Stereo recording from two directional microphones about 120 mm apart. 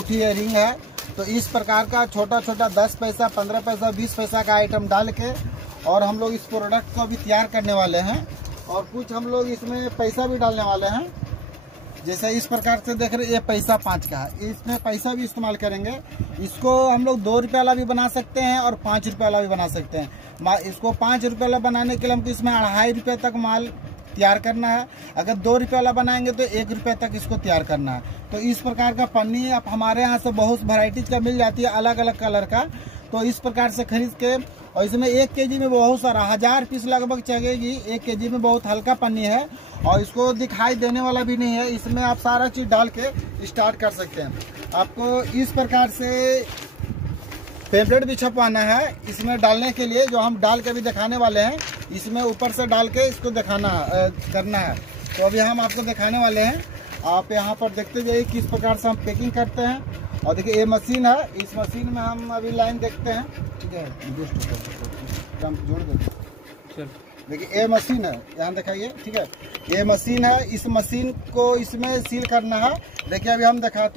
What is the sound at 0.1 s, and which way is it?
Speech, 60° right (ahead or behind).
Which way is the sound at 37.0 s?
90° right.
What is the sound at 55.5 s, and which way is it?
Speech, 90° right.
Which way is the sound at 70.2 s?
90° right.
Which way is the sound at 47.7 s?
80° right.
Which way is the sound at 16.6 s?
65° right (ahead or behind).